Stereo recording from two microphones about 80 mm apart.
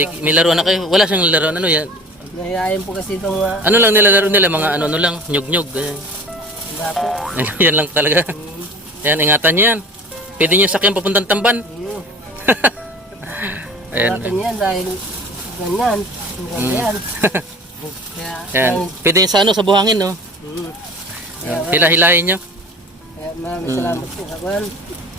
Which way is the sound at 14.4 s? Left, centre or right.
Centre.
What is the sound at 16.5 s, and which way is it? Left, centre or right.
Speech, right.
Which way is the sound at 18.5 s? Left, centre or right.
Right.